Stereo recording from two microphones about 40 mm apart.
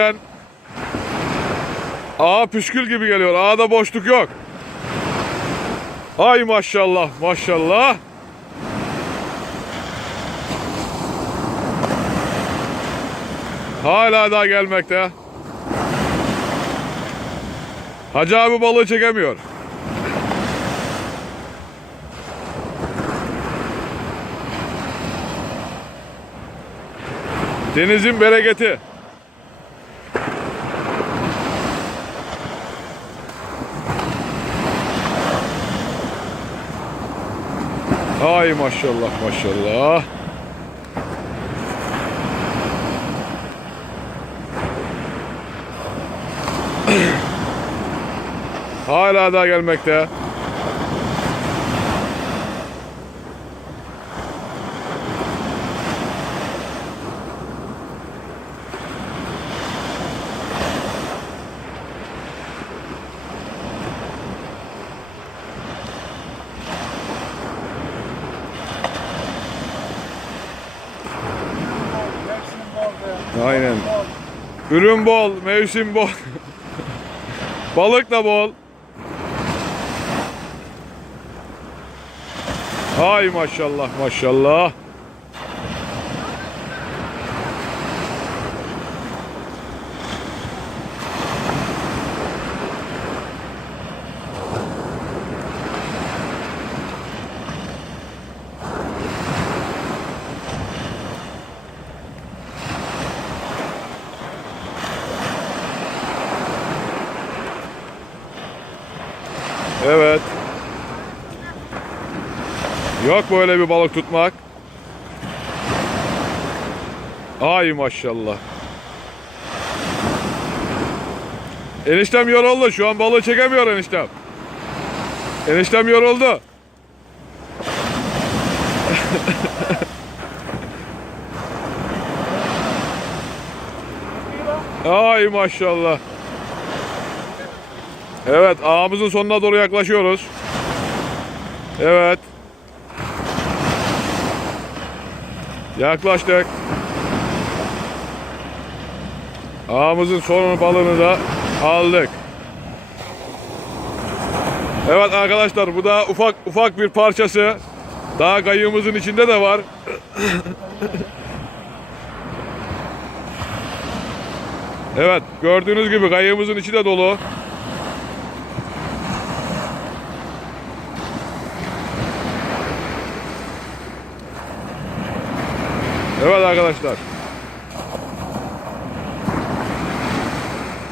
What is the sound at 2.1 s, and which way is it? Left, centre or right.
Speech, centre.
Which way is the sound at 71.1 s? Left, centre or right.
Right.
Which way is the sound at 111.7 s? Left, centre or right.
Right.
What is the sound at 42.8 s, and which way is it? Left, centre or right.
Waves, right.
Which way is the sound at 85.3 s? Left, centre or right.
Centre.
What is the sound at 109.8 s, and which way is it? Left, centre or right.
Vehicle, centre.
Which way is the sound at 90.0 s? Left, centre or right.
Centre.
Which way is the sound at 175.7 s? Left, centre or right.
Centre.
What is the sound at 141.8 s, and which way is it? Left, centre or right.
Speech, centre.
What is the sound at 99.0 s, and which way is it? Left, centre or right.
Waves, centre.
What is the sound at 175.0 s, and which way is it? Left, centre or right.
Vehicle, right.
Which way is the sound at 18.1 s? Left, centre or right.
Centre.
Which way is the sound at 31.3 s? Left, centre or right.
Centre.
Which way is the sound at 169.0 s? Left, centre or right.
Right.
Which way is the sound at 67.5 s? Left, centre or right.
Centre.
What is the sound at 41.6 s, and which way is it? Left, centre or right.
Vehicle, right.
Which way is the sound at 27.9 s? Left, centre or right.
Centre.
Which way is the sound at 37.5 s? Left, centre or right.
Right.